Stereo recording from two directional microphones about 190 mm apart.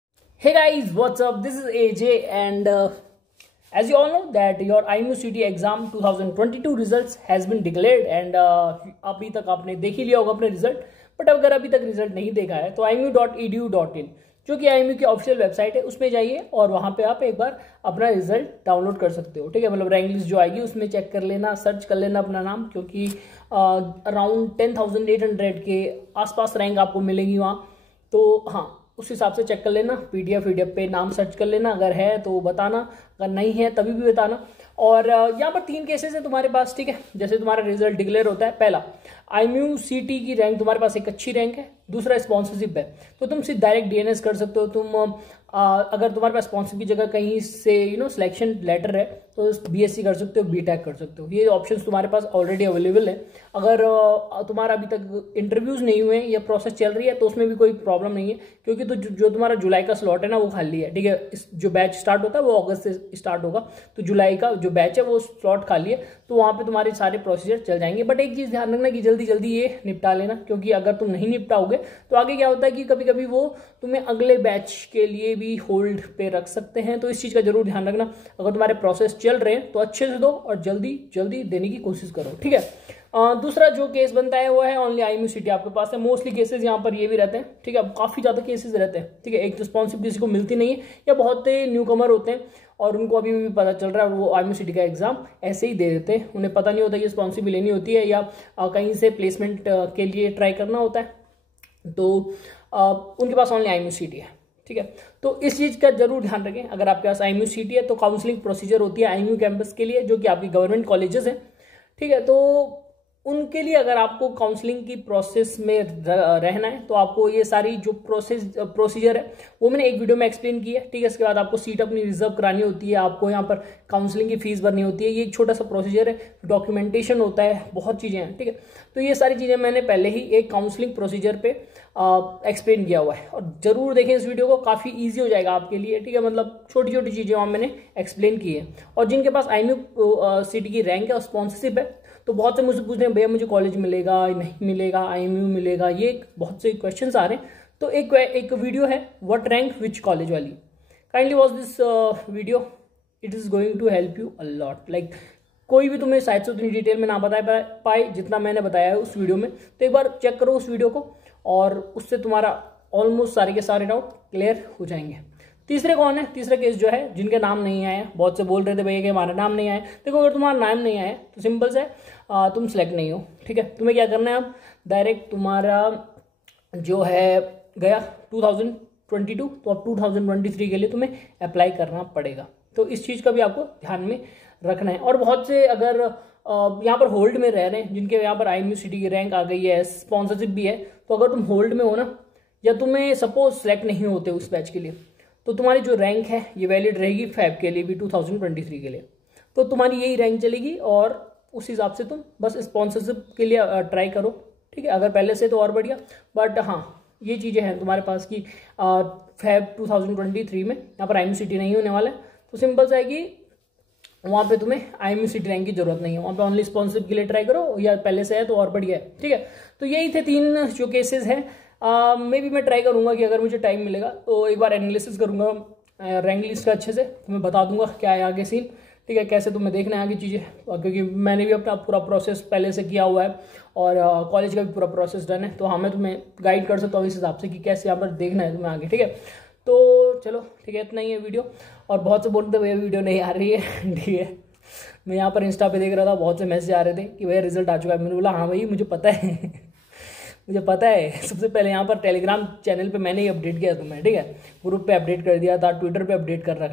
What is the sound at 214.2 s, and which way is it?
A man's voice, centre (ahead or behind).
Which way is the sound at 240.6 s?
5° right (ahead or behind).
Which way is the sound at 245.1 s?
Centre (ahead or behind).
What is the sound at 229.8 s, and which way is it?
A man's voice, 15° right (ahead or behind).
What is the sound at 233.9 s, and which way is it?
A woman's voice, 10° right (ahead or behind).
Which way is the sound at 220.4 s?
5° right (ahead or behind).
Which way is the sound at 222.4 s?
10° right (ahead or behind).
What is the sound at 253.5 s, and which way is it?
Speech, 5° right (ahead or behind).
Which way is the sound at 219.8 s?
20° right (ahead or behind).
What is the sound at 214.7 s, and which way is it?
A man's voice, 15° right (ahead or behind).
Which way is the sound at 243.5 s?
15° right (ahead or behind).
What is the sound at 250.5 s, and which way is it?
Speech, centre (ahead or behind).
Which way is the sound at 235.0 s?
10° right (ahead or behind).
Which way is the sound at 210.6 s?
10° right (ahead or behind).